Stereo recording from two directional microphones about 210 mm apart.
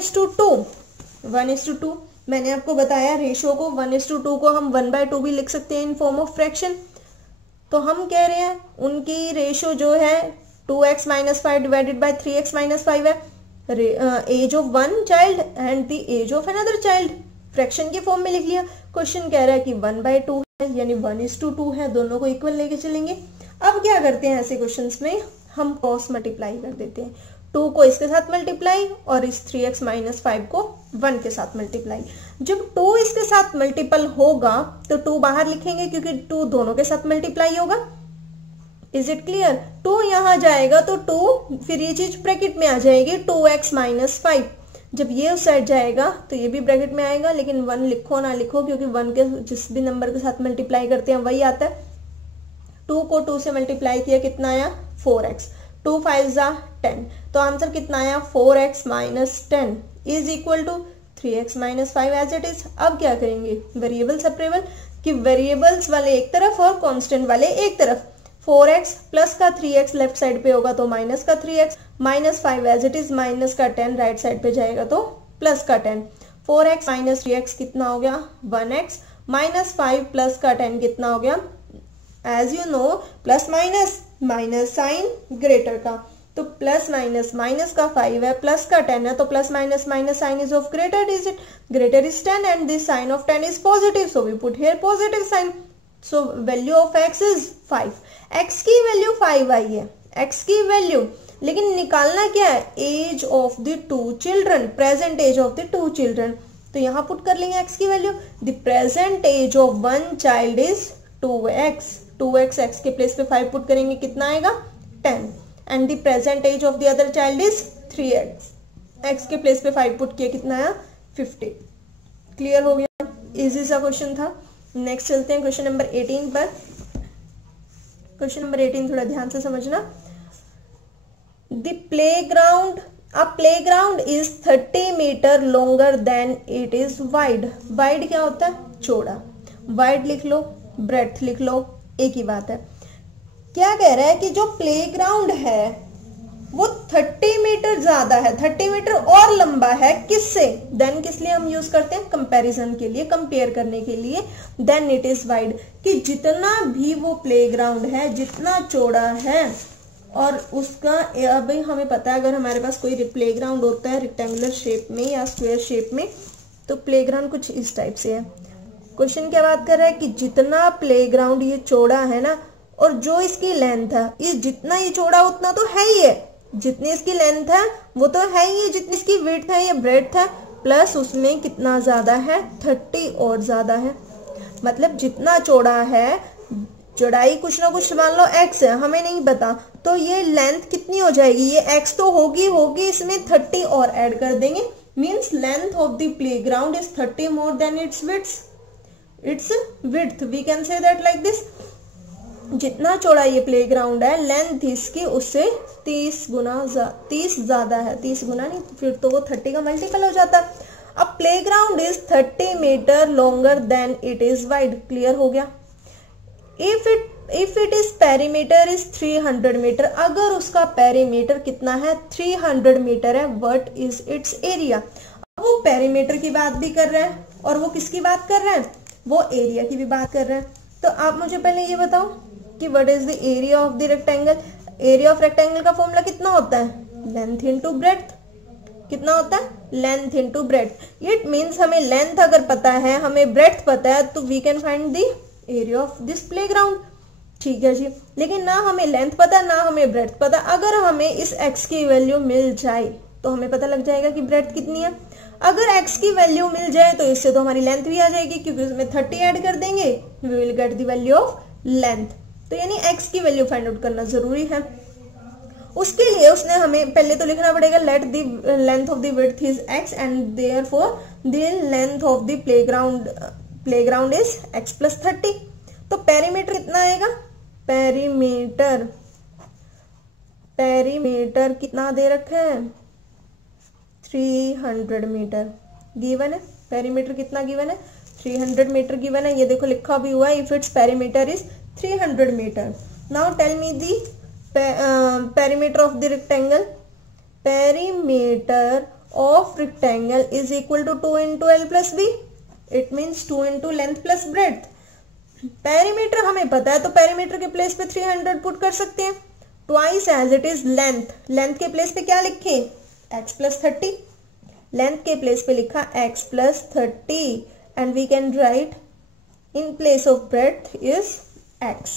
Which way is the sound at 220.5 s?
5° right (ahead or behind).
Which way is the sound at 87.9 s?
5° right (ahead or behind).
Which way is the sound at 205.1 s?
25° right (ahead or behind).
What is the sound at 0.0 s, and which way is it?
Speech, 25° right (ahead or behind).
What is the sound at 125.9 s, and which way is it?
A woman's voice, 10° right (ahead or behind).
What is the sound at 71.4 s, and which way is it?
A child's voice, centre (ahead or behind).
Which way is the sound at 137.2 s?
5° right (ahead or behind).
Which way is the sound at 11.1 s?
5° right (ahead or behind).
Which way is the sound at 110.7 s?
20° right (ahead or behind).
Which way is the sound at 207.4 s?
25° right (ahead or behind).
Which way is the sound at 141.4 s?
20° right (ahead or behind).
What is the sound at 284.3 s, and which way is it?
Speech, 35° right (ahead or behind).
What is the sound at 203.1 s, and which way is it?
Speech, 10° right (ahead or behind).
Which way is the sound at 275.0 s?
10° right (ahead or behind).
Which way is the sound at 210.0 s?
15° right (ahead or behind).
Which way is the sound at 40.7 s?
25° right (ahead or behind).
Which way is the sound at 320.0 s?
25° right (ahead or behind).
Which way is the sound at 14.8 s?
5° right (ahead or behind).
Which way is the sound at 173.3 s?
15° right (ahead or behind).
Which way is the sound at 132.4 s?
25° right (ahead or behind).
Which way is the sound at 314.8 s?
10° right (ahead or behind).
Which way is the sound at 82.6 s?
20° right (ahead or behind).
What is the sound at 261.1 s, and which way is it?
A woman's voice, 25° right (ahead or behind).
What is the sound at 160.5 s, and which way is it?
Speech, 35° right (ahead or behind).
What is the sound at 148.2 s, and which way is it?
A woman's voice, 5° right (ahead or behind).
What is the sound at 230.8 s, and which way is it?
A woman's voice, 15° right (ahead or behind).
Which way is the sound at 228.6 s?
30° right (ahead or behind).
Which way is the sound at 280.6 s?
10° right (ahead or behind).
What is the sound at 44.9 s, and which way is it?
Speech, 10° right (ahead or behind).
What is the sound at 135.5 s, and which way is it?
A woman's voice, 25° right (ahead or behind).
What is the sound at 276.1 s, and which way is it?
Child singing, 10° right (ahead or behind).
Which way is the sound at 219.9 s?
25° right (ahead or behind).